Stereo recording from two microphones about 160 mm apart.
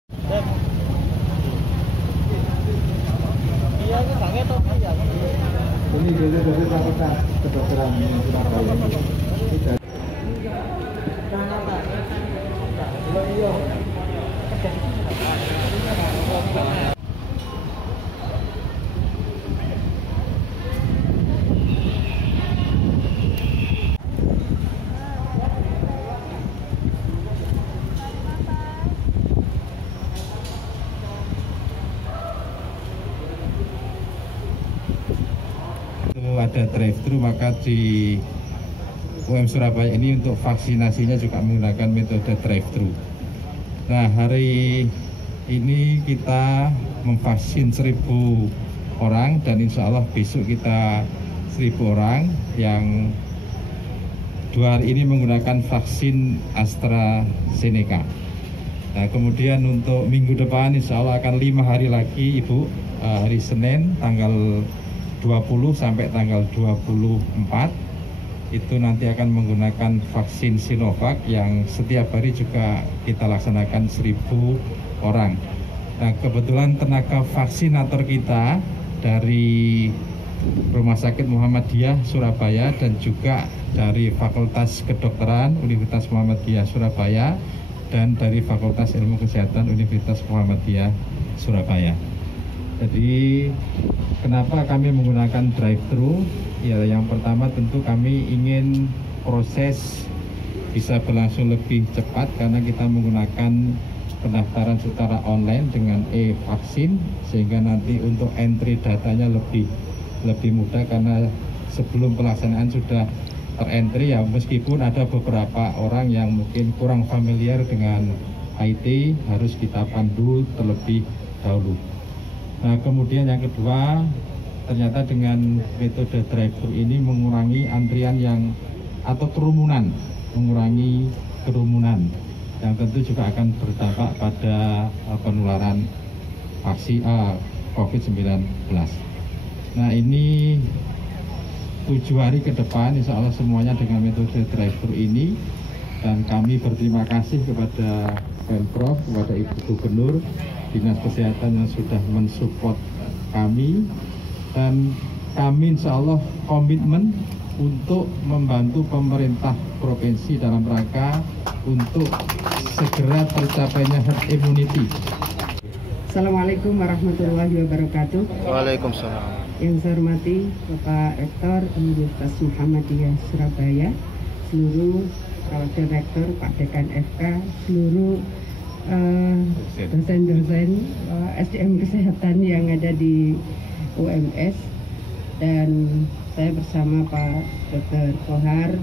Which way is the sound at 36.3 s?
55° left (ahead or behind).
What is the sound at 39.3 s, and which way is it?
Speech, 55° left (ahead or behind).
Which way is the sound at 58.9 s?
50° left (ahead or behind).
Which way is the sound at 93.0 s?
55° left (ahead or behind).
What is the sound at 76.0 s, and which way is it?
A man's voice, 55° left (ahead or behind).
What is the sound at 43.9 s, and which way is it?
Speech, 55° left (ahead or behind).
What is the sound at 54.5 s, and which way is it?
A man's voice, 55° left (ahead or behind).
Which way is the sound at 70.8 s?
50° left (ahead or behind).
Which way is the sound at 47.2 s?
55° left (ahead or behind).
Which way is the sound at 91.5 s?
55° left (ahead or behind).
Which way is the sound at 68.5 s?
50° left (ahead or behind).